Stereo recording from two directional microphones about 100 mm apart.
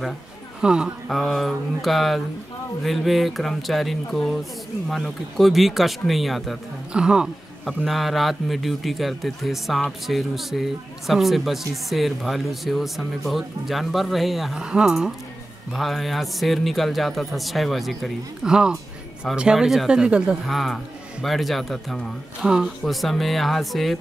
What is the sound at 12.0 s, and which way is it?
Speech, centre (ahead or behind).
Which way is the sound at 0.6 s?
10° right (ahead or behind).